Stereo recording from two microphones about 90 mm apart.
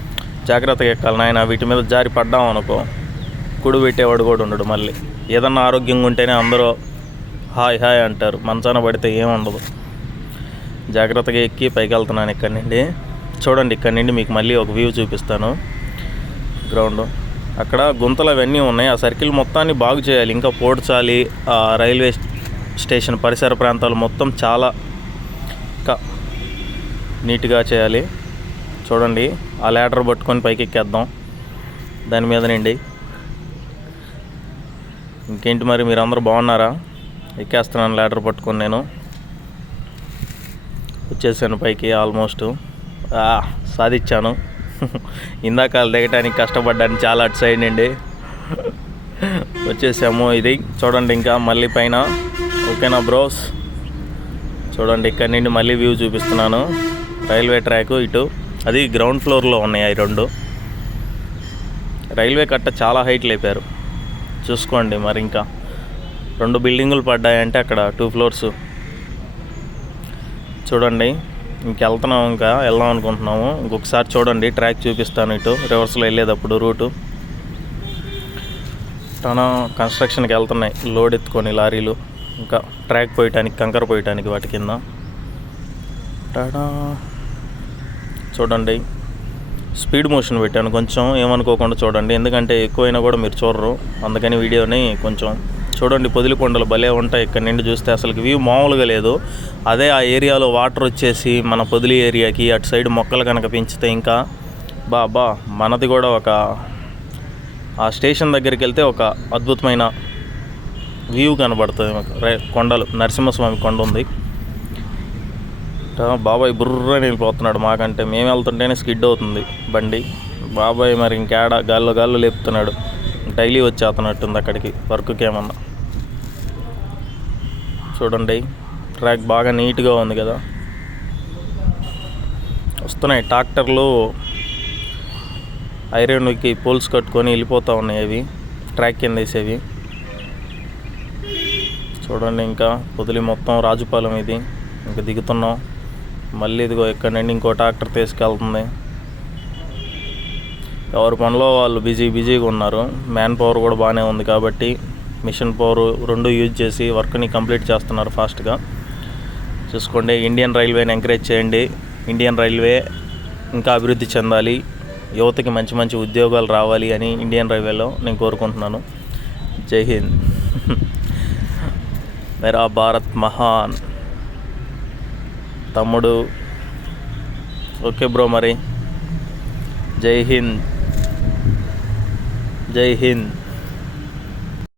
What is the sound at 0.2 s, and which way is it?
Speech, 5° left (ahead or behind).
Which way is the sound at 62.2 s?
10° left (ahead or behind).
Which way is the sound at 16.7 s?
15° left (ahead or behind).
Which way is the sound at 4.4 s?
Centre (ahead or behind).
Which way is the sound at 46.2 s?
10° left (ahead or behind).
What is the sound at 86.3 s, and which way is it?
Speech, 10° left (ahead or behind).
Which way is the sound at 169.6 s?
5° left (ahead or behind).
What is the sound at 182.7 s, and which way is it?
Speech, 5° left (ahead or behind).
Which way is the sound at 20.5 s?
5° right (ahead or behind).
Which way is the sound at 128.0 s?
5° left (ahead or behind).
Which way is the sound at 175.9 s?
5° left (ahead or behind).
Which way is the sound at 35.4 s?
5° left (ahead or behind).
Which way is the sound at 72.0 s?
Centre (ahead or behind).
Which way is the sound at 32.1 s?
Centre (ahead or behind).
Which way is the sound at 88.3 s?
10° left (ahead or behind).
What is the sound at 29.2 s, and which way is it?
Speech, 20° left (ahead or behind).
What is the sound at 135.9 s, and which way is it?
Speech, 10° left (ahead or behind).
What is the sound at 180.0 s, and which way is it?
Speech, 10° left (ahead or behind).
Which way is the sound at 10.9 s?
10° left (ahead or behind).